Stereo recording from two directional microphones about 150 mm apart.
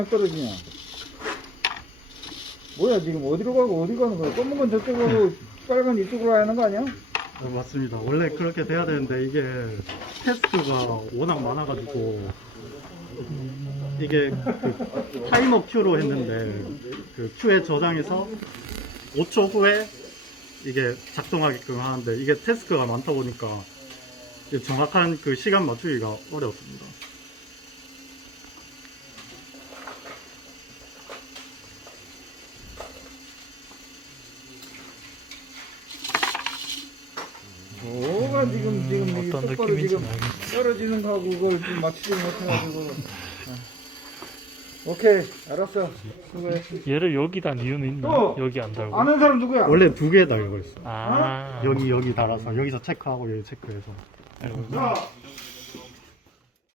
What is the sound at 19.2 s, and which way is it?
Speech, 90° left.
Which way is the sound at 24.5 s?
90° left.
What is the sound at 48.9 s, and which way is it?
Speech, 45° left (ahead or behind).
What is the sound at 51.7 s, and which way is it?
Speech, 90° left.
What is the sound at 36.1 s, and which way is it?
Patter, 10° left (ahead or behind).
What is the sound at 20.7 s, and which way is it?
Speech, 90° left.